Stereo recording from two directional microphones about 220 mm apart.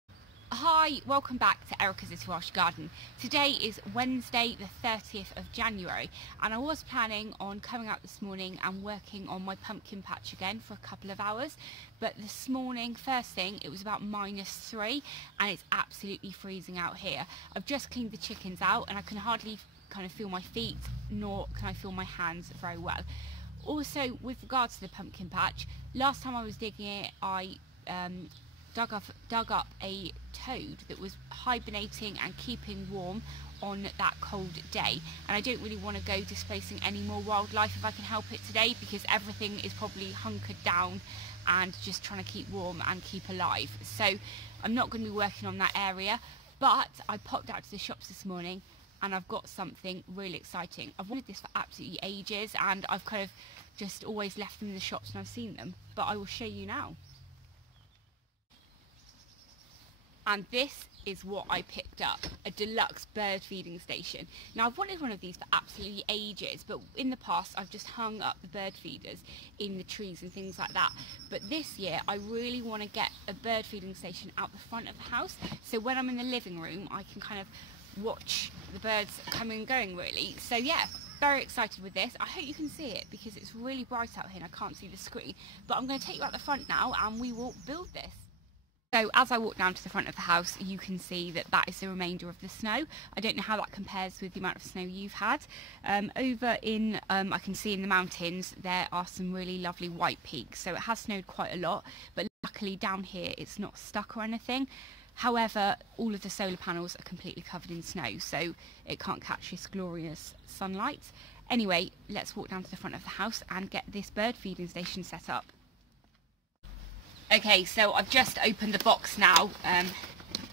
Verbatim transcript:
Hi, welcome back to Erica's Little Welsh Garden. Today is Wednesday the thirtieth of January and I was planning on coming out this morning and working on my pumpkin patch again for a couple of hours, but this morning, first thing, it was about minus three and it's absolutely freezing out here. I've just cleaned the chickens out and I can hardly kind of feel my feet, nor can I feel my hands very well. Also, with regards to the pumpkin patch, last time I was digging it, I um, Dug up, dug up a toad that was hibernating and keeping warm on that cold day, and I don't really want to go displacing any more wildlife if I can help it today, because everything is probably hunkered down and just trying to keep warm and keep alive. So I'm not going to be working on that area, but I popped out to the shops this morning and I've got something really exciting. I've wanted this for absolutely ages and I've kind of just always left them in the shops when I've seen them, but I will show you now. And this is what I picked up, a deluxe bird feeding station. Now, I've wanted one of these for absolutely ages, but in the past I've just hung up the bird feeders in the trees and things like that. But this year I really want to get a bird feeding station out the front of the house, so when I'm in the living room I can kind of watch the birds coming and going, really. So yeah, very excited with this. I hope you can see it because it's really bright out here and I can't see the screen, but I'm going to take you out the front now and we will build this. So as I walk down to the front of the house, you can see that that is the remainder of the snow. I don't know how that compares with the amount of snow you've had. Um, over in, um, I can see in the mountains, there are some really lovely white peaks. So it has snowed quite a lot, but luckily down here it's not stuck or anything. However, all of the solar panels are completely covered in snow, so it can't catch this glorious sunlight. Anyway, let's walk down to the front of the house and get this bird feeding station set up. Okay, so I've just opened the box now. Um,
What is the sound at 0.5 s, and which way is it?
A woman's voice, 20° right (ahead or behind).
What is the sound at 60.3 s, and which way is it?
Speech, 5° right (ahead or behind).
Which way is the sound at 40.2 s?
25° right (ahead or behind).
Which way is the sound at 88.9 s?
15° right (ahead or behind).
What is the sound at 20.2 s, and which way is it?
A woman's voice, 20° right (ahead or behind).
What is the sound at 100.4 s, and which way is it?
Speech, 10° right (ahead or behind).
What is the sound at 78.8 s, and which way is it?
Speech, 20° right (ahead or behind).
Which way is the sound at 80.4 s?
20° right (ahead or behind).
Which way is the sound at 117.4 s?
20° right (ahead or behind).